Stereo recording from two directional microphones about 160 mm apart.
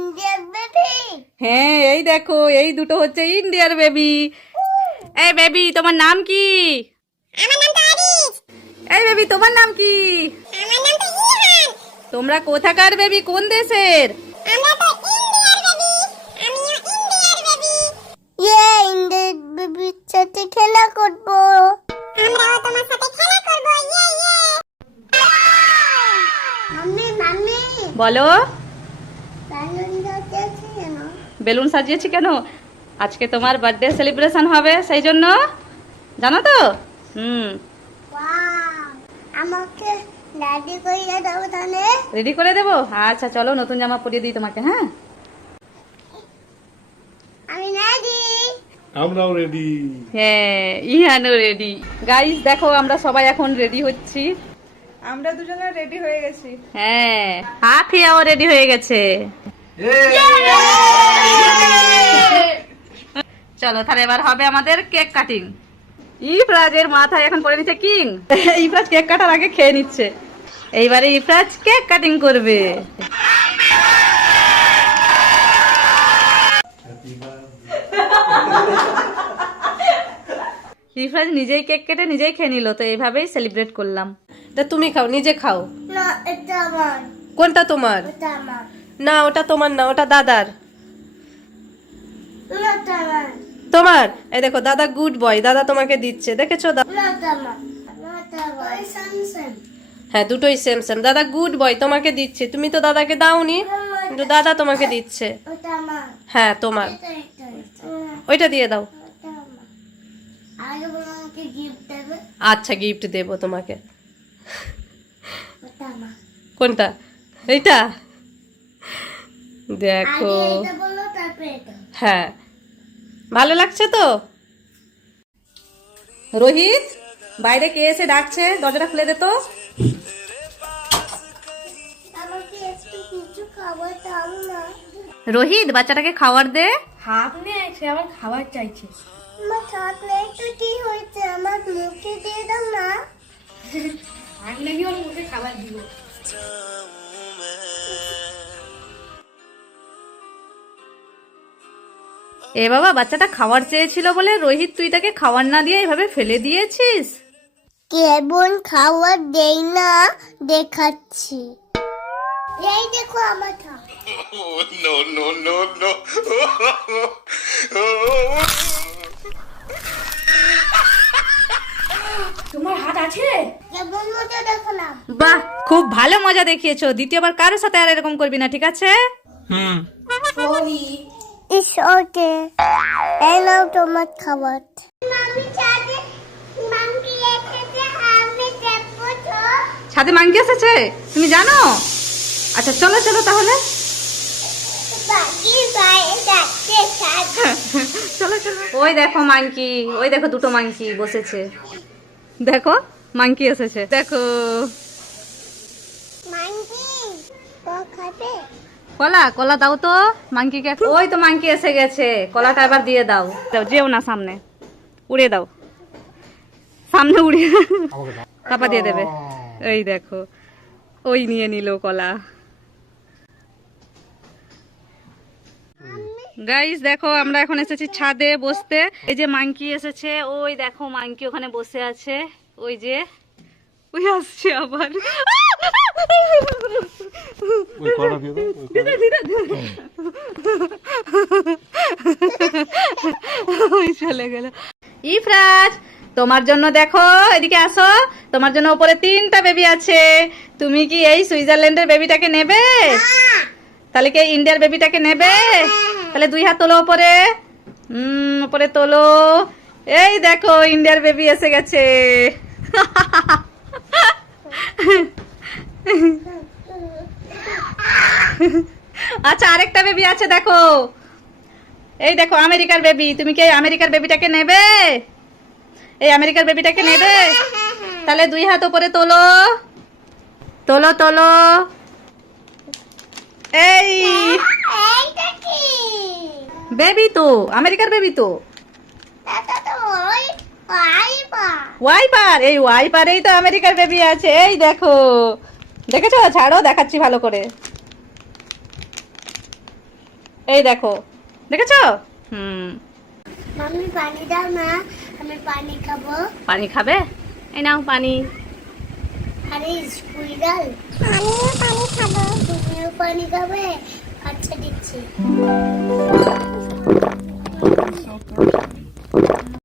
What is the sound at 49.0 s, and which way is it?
A man's voice, 10° left (ahead or behind).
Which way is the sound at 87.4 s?
5° left (ahead or behind).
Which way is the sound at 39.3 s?
15° left (ahead or behind).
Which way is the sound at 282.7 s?
30° left (ahead or behind).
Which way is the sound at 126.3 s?
20° right (ahead or behind).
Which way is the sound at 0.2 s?
5° right (ahead or behind).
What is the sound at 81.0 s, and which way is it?
A woman's voice, 10° right (ahead or behind).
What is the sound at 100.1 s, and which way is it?
Speech, centre (ahead or behind).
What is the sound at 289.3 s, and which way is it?
Babbling, 20° left (ahead or behind).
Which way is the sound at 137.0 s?
10° right (ahead or behind).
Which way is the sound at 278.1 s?
Centre (ahead or behind).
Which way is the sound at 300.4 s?
10° left (ahead or behind).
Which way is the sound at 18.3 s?
20° left (ahead or behind).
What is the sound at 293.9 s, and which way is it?
A woman's voice, 10° left (ahead or behind).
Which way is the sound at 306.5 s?
5° left (ahead or behind).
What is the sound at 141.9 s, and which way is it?
Child singing, 15° right (ahead or behind).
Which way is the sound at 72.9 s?
50° right (ahead or behind).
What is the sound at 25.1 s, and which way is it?
Cat, 60° right (ahead or behind).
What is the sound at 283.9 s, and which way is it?
Baby laughter, 5° left (ahead or behind).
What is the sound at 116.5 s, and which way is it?
Speech, centre (ahead or behind).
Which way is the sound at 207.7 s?
20° left (ahead or behind).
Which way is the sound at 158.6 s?
25° left (ahead or behind).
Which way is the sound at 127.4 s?
15° right (ahead or behind).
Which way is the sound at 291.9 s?
5° left (ahead or behind).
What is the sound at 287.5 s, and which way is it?
A woman's voice, 10° left (ahead or behind).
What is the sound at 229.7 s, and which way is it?
A woman's voice, centre (ahead or behind).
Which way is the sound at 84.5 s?
5° left (ahead or behind).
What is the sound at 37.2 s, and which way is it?
Child singing, 10° left (ahead or behind).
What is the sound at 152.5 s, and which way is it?
A woman's voice, 10° left (ahead or behind).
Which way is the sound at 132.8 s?
45° left (ahead or behind).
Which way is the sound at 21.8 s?
Centre (ahead or behind).